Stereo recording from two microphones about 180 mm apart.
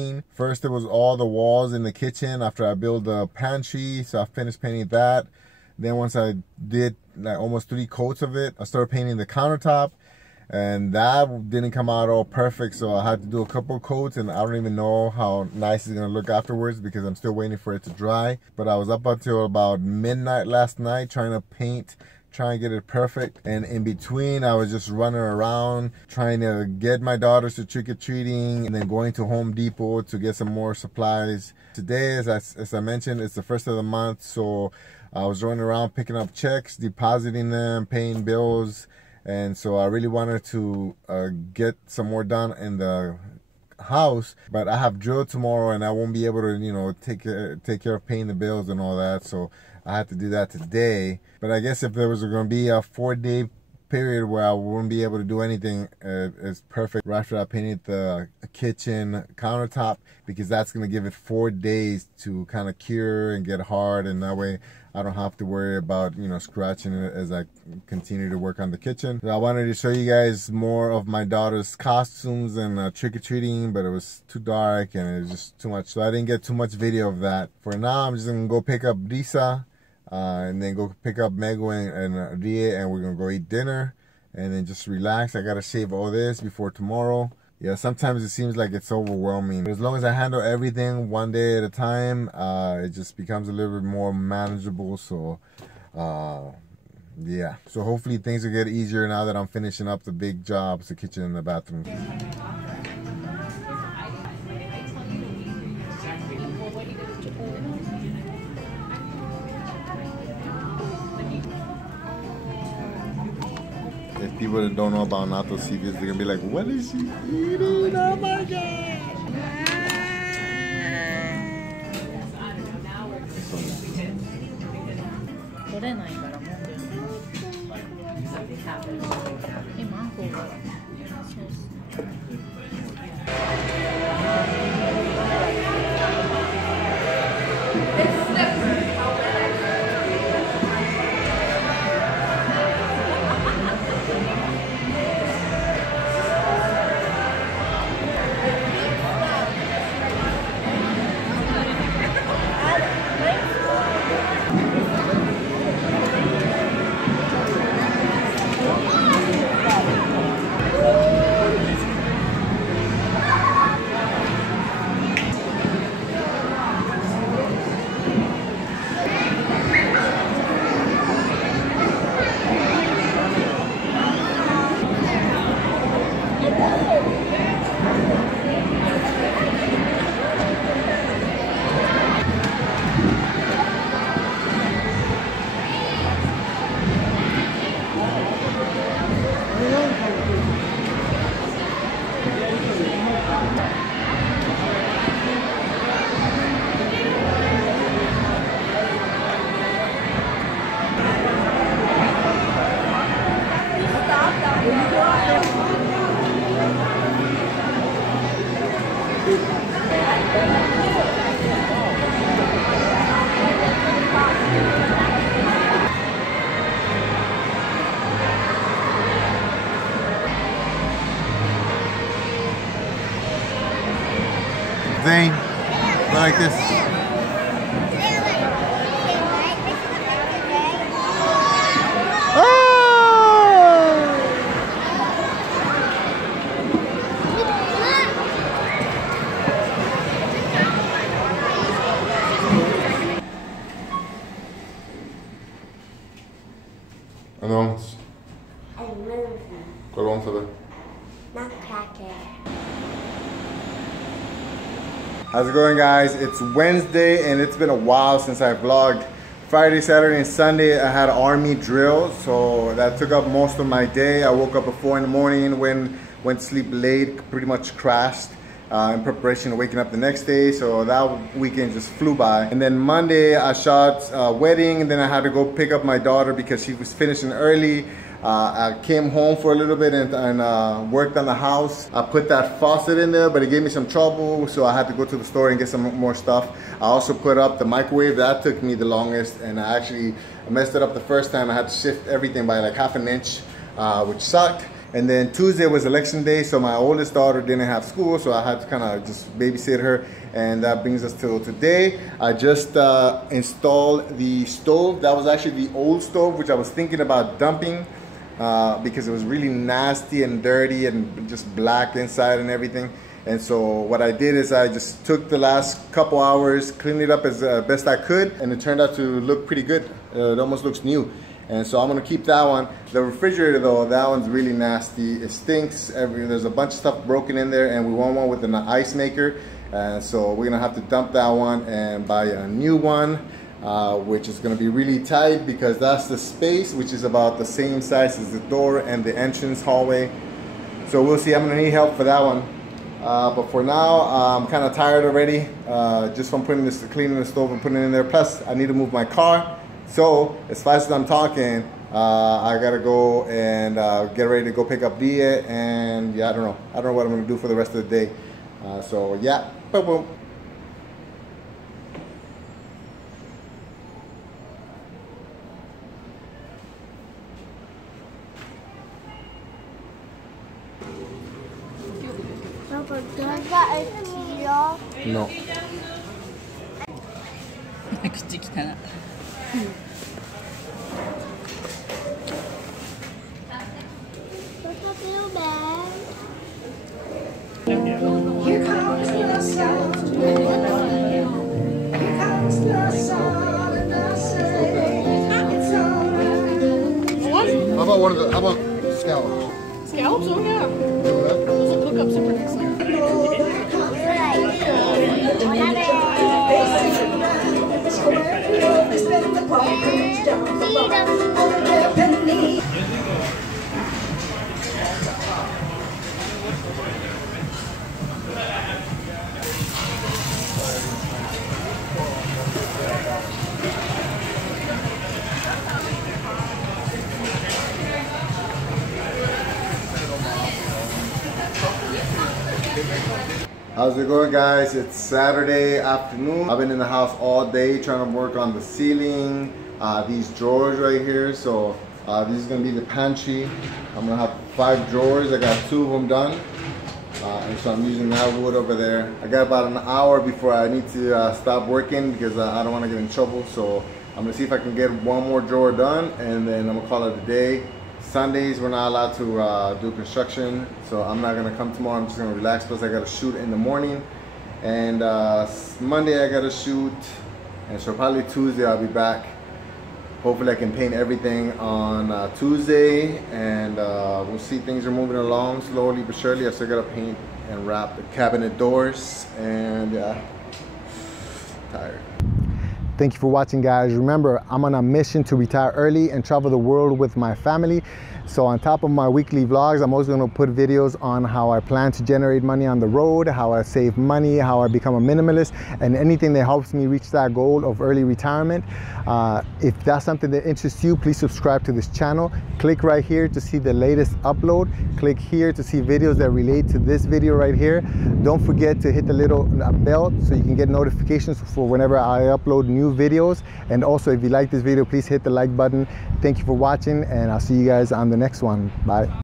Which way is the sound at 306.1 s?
15° right (ahead or behind).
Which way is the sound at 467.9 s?
10° right (ahead or behind).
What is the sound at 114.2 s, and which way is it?
Speech, 10° left (ahead or behind).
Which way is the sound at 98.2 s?
5° right (ahead or behind).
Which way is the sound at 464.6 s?
5° right (ahead or behind).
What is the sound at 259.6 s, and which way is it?
A man's voice, 10° right (ahead or behind).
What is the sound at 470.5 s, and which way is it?
A man's voice, 10° right (ahead or behind).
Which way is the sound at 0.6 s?
10° right (ahead or behind).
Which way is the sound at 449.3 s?
15° right (ahead or behind).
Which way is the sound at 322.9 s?
10° right (ahead or behind).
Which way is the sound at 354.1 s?
15° right (ahead or behind).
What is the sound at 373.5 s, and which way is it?
Children playing, 20° right (ahead or behind).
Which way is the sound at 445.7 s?
35° right (ahead or behind).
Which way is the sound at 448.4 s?
35° right (ahead or behind).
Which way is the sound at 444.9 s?
20° right (ahead or behind).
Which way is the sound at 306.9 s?
10° right (ahead or behind).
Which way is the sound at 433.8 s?
15° right (ahead or behind).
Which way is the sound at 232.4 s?
5° right (ahead or behind).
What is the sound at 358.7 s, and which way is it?
Speech, 30° right (ahead or behind).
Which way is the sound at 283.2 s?
25° right (ahead or behind).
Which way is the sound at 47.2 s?
10° right (ahead or behind).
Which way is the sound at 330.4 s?
25° right (ahead or behind).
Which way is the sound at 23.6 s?
10° right (ahead or behind).